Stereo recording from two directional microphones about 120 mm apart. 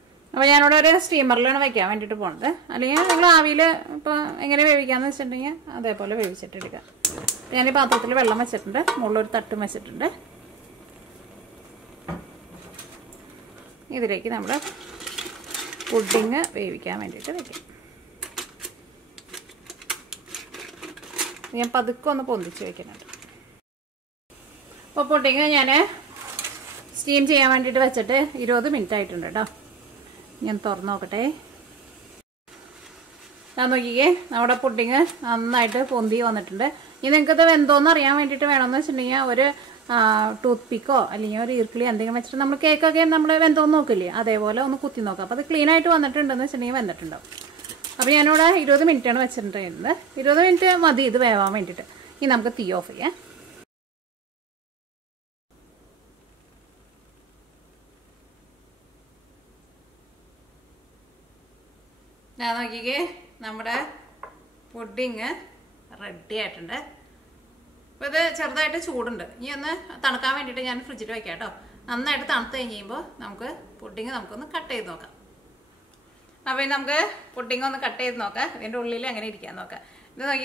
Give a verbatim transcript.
അപ്പോൾ ഞാനിവിടെ ഒരു സ്റ്റീമറിലാണ് വയ്ക്കാൻ വേണ്ടിയിട്ട് പോകുന്നത്. അല്ലെങ്കിൽ നിങ്ങൾ ആവിയിൽ ഇപ്പോൾ എങ്ങനെ വേവിക്കാമെന്ന് വെച്ചിട്ടുണ്ടെങ്കിൽ അതേപോലെ വേവിച്ചിട്ടെടുക്കാം. ഞാൻ ഈ പാത്രത്തിൽ വെള്ളം വെച്ചിട്ടുണ്ട്, മുകളിലൊരു തട്ടും വെച്ചിട്ടുണ്ട്. ഇതിലേക്ക് നമ്മൾ പുഡിങ് വേവിക്കാൻ വേണ്ടിയിട്ട് വയ്ക്കാം. ഞാൻ പതുക്കെ ഒന്ന് പൊന്തിച്ച് വെക്കുന്നുണ്ട്. അപ്പോൾ പുഡിങ് ഞാൻ സ്റ്റീം ചെയ്യാൻ വേണ്ടിയിട്ട് വെച്ചിട്ട് ഇരുപത് മിനിറ്റ് ആയിട്ടുണ്ട് കേട്ടോ. ഞാൻ തുറന്ന് നോക്കട്ടെ. ഞാൻ നോക്കിക്കേ, നമ്മുടെ പുഡിങ് നന്നായിട്ട് പൊന്തി വന്നിട്ടുണ്ട്. ഇനി നിങ്ങൾക്കത് വെന്തോന്ന് അറിയാൻ വേണ്ടിയിട്ട് വേണമെന്ന് വെച്ചിട്ടുണ്ടെങ്കിൽ ഒരു ടൂത്ത് പിക്കോ അല്ലെങ്കിൽ ഒരു ഈർക്കിളി എന്തെങ്കിലും വെച്ചിട്ട് നമ്മൾ കേക്കൊക്കെ നമ്മൾ വെന്തോന്ന് നോക്കില്ലേ, അതേപോലെ ഒന്ന് കുത്തി നോക്കാം. അപ്പോൾ അത് ക്ലീൻ ആയിട്ട് വന്നിട്ടുണ്ടെന്ന് വെച്ചിട്ടുണ്ടെങ്കിൽ വെന്തിട്ടുണ്ടാവും. അപ്പോൾ ഞാനിവിടെ ഇരുപത് മിനിറ്റാണ് വെച്ചിട്ടുണ്ടായിരുന്നത്. ഇരുപത് മിനിറ്റ് മതി ഇത് വേവാൻ വേണ്ടിയിട്ട്. ഇനി നമുക്ക് തീ ഓഫ് ചെയ്യാം. ഞാൻ നോക്കിക്കേ, നമ്മുടെ പുഡിങ് റെഡി ആയിട്ടുണ്ട്. അപ്പോൾ ഇത് ചെറുതായിട്ട് ചൂടുണ്ട്. ഇനി ഒന്ന് തണുക്കാൻ വേണ്ടിയിട്ട് ഞാൻ ഫ്രിഡ്ജിൽ വയ്ക്കാം കേട്ടോ. നന്നായിട്ട് തണുത്ത് കഴിഞ്ഞ് കഴിയുമ്പോൾ നമുക്ക് പുഡിങ് നമുക്കൊന്ന് കട്ട് ചെയ്ത് നോക്കാം. അപ്പോൾ നമുക്ക് പുഡിങ് ഒന്ന് കട്ട് ചെയ്ത് നോക്കാം. ഇതിൻ്റെ ഉള്ളിൽ എങ്ങനെ ഇരിക്കാൻ നോക്കാം. ഇത് നോക്കി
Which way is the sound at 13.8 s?
30° right (ahead or behind).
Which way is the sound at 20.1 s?
Centre (ahead or behind).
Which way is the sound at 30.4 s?
40° right (ahead or behind).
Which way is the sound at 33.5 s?
40° right (ahead or behind).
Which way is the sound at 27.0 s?
35° right (ahead or behind).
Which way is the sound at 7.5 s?
35° right (ahead or behind).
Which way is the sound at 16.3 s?
25° right (ahead or behind).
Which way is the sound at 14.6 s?
5° right (ahead or behind).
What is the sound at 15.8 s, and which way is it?
Speech, centre (ahead or behind).